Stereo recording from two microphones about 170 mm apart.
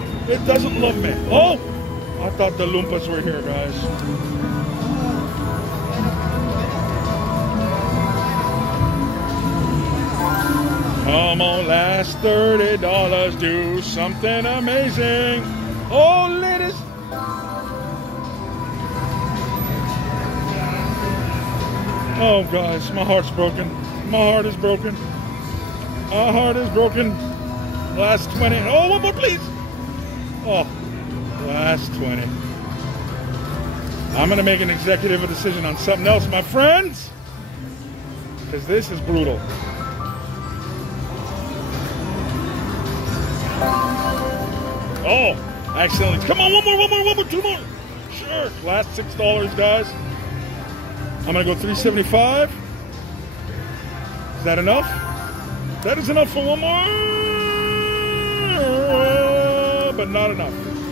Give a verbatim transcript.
It doesn't love me. Oh! I thought the Loompas were here, guys. Come on, last thirty dollars, do something amazing. Oh, ladies. Oh, guys, my heart's broken. My heart is broken. My heart is broken. Last twenty. Oh, one more, please. Oh, last twenty. I'm going to make an executive decision on something else, my friends. Because this is brutal. Oh, accidentally. Come on, one more, one more, one more, two more. Sure. Last six dollars, guys. I'm going to go three seventy-five. Is that enough? That is enough for one more. But not enough.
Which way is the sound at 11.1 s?
40° right (ahead or behind).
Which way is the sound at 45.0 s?
40° right (ahead or behind).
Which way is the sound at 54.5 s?
45° right (ahead or behind).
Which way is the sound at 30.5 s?
50° right (ahead or behind).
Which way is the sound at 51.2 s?
45° right (ahead or behind).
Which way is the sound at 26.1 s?
45° right (ahead or behind).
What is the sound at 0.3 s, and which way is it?
Speech, 45° right (ahead or behind).